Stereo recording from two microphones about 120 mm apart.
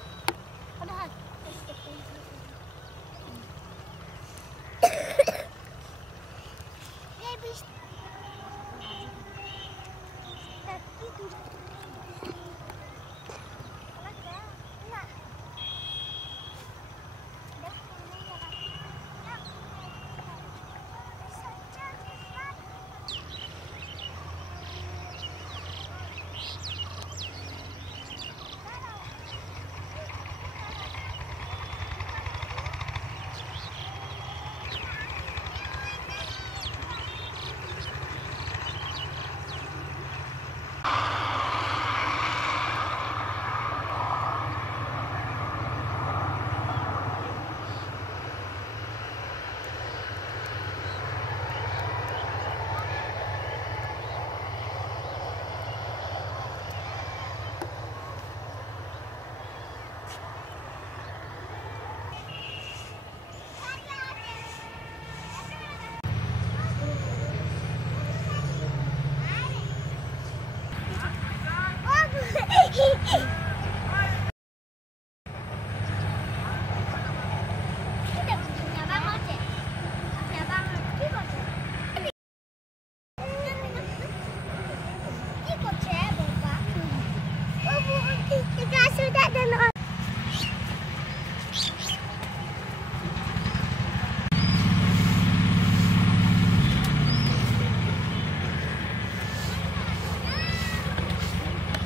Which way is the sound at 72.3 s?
Centre (ahead or behind).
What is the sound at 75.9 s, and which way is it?
Vehicle, 25° left (ahead or behind).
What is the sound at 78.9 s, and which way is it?
Vehicle, centre (ahead or behind).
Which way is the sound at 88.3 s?
Centre (ahead or behind).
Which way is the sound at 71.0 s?
20° left (ahead or behind).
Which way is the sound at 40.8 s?
Centre (ahead or behind).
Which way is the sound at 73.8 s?
20° left (ahead or behind).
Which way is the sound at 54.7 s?
35° left (ahead or behind).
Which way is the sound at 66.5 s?
35° left (ahead or behind).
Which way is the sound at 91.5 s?
5° right (ahead or behind).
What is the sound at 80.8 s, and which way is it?
Vehicle, 20° left (ahead or behind).